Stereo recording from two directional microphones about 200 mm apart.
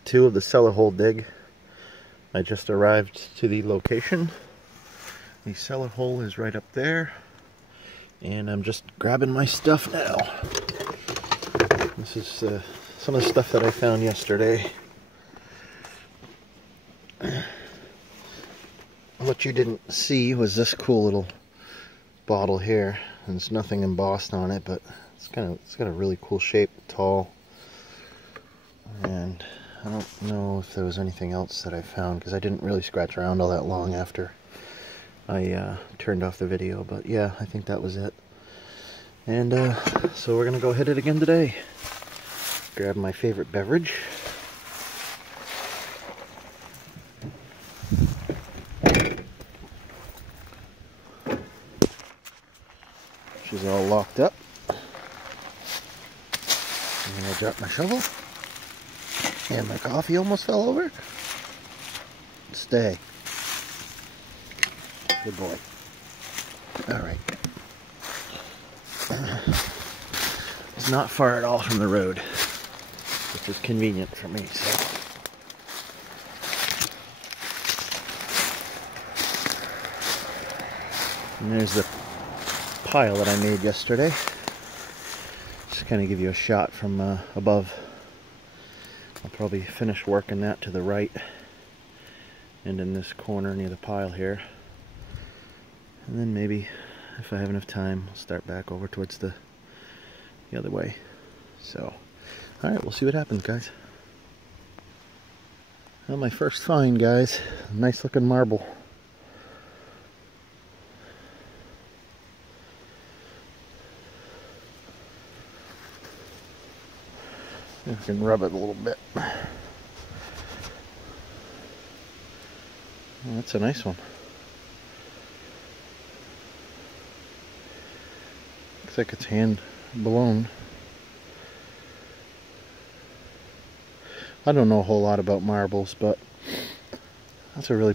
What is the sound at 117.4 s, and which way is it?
Speech, 10° right (ahead or behind).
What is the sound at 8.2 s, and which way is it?
Speech, 30° right (ahead or behind).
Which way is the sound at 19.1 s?
20° left (ahead or behind).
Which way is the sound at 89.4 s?
10° right (ahead or behind).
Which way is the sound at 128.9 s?
5° right (ahead or behind).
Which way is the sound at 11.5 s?
Centre (ahead or behind).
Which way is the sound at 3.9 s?
10° right (ahead or behind).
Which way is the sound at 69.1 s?
20° right (ahead or behind).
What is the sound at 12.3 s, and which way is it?
Speech, 25° right (ahead or behind).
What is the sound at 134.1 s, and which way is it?
Speech, 5° right (ahead or behind).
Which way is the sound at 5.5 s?
5° right (ahead or behind).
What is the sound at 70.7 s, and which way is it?
Speech, 15° right (ahead or behind).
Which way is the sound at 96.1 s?
15° right (ahead or behind).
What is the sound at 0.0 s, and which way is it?
Speech, 20° right (ahead or behind).